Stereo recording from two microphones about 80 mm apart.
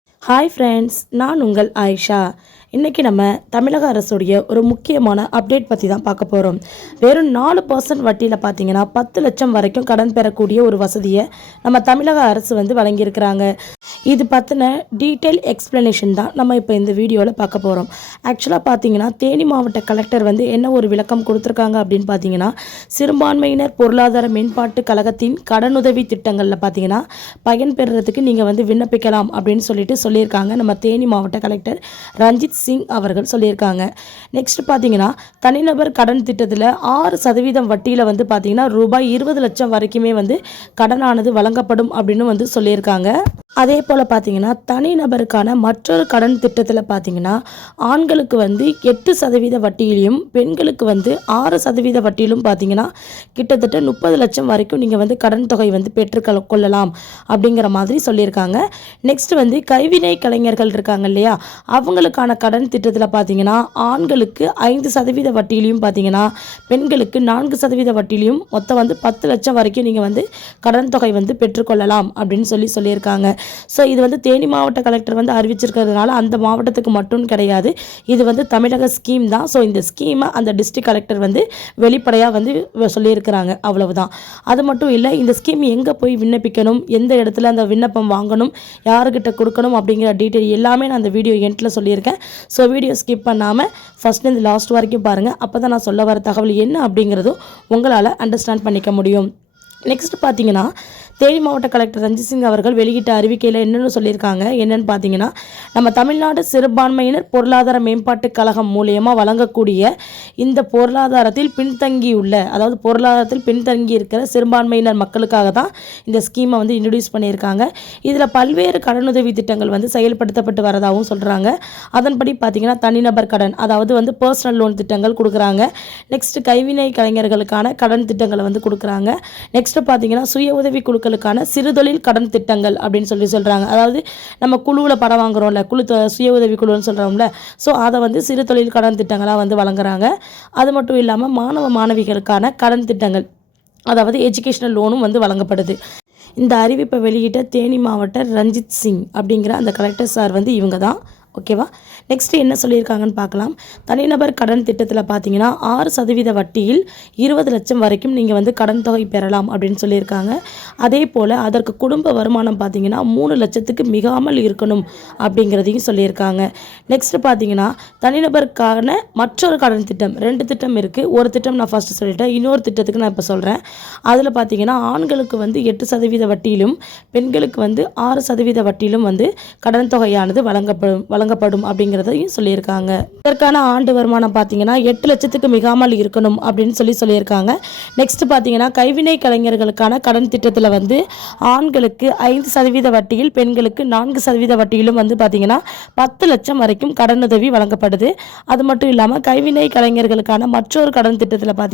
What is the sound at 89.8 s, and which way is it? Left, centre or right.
Speech, left.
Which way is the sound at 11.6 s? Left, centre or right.
Centre.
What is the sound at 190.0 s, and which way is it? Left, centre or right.
A woman's voice, left.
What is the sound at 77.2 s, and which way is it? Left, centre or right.
A woman's voice, left.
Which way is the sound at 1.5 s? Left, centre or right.
Left.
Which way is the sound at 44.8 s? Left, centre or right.
Left.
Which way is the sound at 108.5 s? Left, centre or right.
Centre.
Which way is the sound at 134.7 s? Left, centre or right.
Left.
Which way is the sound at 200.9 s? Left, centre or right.
Left.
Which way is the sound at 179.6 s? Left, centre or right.
Left.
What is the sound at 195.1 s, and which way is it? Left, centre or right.
A woman's voice, left.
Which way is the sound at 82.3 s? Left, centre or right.
Centre.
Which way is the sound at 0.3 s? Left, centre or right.
Left.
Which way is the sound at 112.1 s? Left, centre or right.
Left.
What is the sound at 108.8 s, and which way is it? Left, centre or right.
Speech, left.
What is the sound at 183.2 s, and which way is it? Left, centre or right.
A woman's voice, left.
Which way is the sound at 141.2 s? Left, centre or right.
Centre.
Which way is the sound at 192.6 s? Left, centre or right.
Left.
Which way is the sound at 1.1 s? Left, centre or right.
Centre.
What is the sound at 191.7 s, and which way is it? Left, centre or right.
Speech, left.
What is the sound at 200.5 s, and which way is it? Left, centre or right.
Speech, left.